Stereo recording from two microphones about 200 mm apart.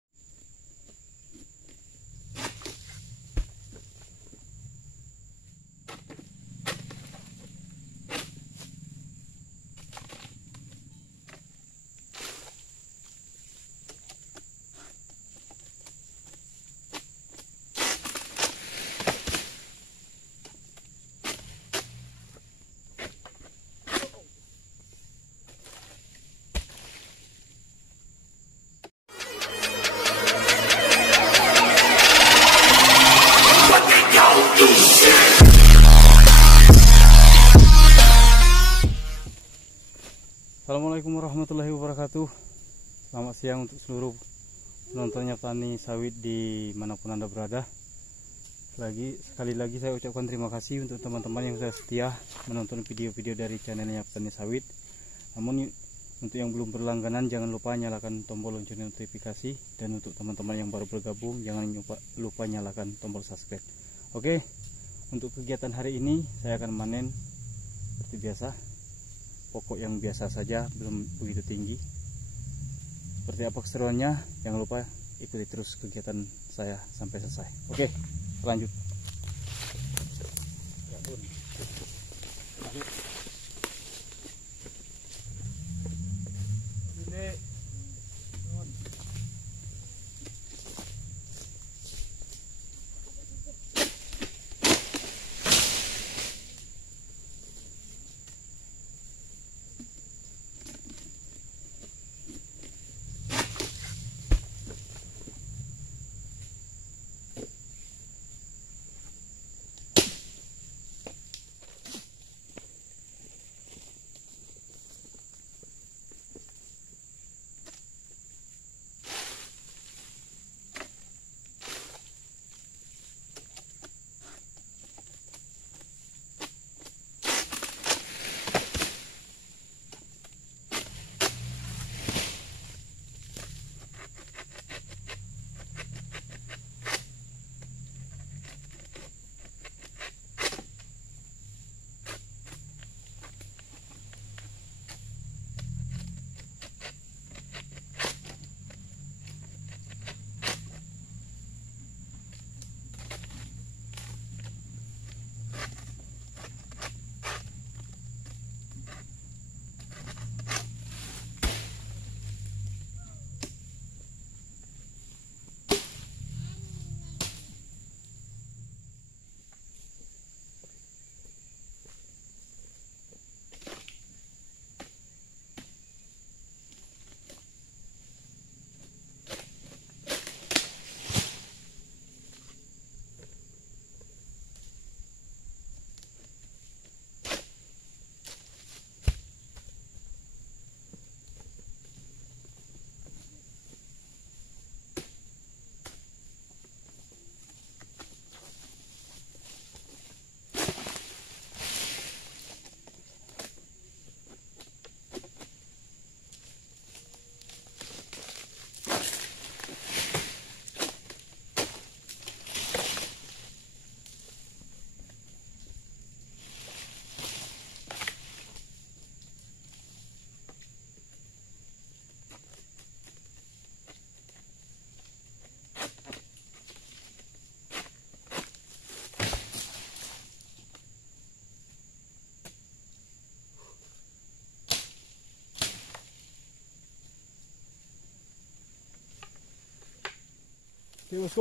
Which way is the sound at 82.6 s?
10° left (ahead or behind).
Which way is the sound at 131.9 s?
45° left (ahead or behind).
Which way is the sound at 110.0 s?
25° right (ahead or behind).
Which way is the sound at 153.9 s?
5° left (ahead or behind).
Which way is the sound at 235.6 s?
25° left (ahead or behind).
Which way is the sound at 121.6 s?
Centre (ahead or behind).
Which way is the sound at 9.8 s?
5° left (ahead or behind).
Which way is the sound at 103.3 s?
Centre (ahead or behind).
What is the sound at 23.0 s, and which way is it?
Cricket, 10° left (ahead or behind).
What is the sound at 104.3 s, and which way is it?
Walk, 10° right (ahead or behind).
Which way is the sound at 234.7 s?
25° left (ahead or behind).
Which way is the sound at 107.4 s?
5° right (ahead or behind).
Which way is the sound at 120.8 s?
Centre (ahead or behind).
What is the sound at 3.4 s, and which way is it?
Walk, 10° right (ahead or behind).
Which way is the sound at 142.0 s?
5° left (ahead or behind).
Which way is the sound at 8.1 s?
5° left (ahead or behind).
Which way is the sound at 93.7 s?
Centre (ahead or behind).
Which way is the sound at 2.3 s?
Centre (ahead or behind).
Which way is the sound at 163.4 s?
Centre (ahead or behind).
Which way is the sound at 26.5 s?
10° left (ahead or behind).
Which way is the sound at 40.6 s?
10° left (ahead or behind).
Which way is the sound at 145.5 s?
5° left (ahead or behind).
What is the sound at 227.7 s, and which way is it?
Insect, 10° left (ahead or behind).